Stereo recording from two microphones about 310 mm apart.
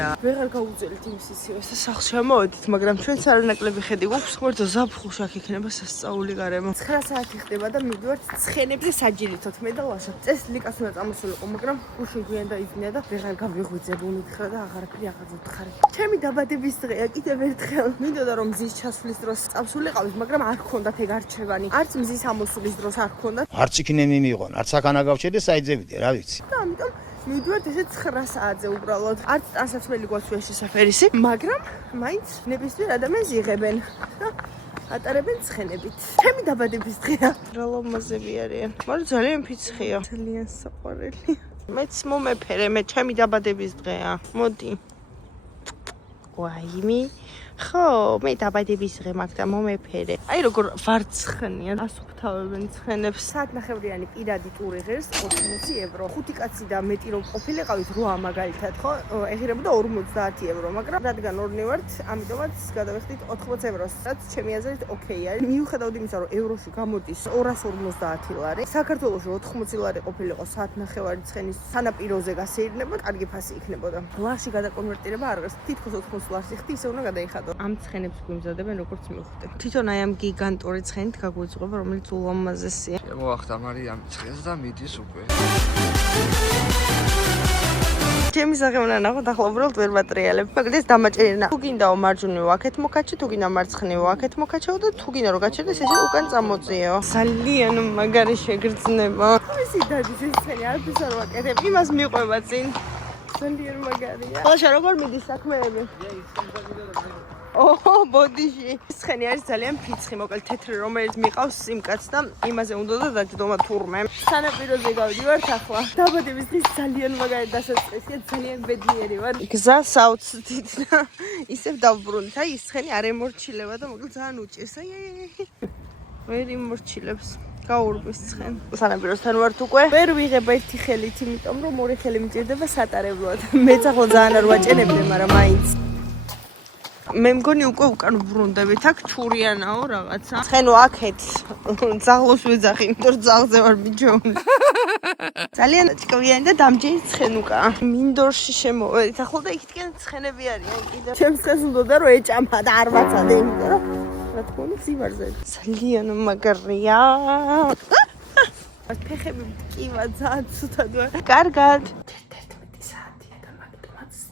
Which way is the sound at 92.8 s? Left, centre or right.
Centre.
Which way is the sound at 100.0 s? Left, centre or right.
Centre.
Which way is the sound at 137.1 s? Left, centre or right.
Centre.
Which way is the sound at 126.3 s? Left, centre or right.
Centre.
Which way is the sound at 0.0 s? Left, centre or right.
Centre.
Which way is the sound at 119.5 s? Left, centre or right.
Centre.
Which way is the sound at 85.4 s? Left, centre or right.
Centre.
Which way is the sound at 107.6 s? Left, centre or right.
Left.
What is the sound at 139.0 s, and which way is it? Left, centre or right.
Speech, centre.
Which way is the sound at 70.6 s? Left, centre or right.
Centre.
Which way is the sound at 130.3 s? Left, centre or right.
Centre.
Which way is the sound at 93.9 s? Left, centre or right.
Centre.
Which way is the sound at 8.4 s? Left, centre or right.
Centre.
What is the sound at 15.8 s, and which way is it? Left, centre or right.
Speech, centre.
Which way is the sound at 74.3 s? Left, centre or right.
Centre.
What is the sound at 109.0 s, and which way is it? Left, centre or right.
Speech, centre.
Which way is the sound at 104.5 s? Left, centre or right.
Left.